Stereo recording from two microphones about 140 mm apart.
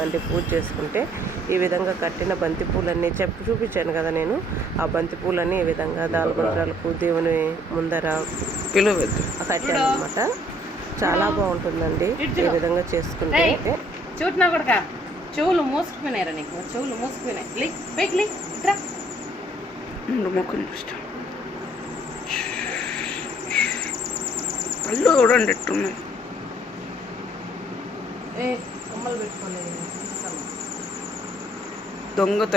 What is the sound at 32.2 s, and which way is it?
Speech, centre (ahead or behind).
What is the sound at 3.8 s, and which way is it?
Speech, 15° right (ahead or behind).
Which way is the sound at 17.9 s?
5° left (ahead or behind).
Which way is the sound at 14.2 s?
10° left (ahead or behind).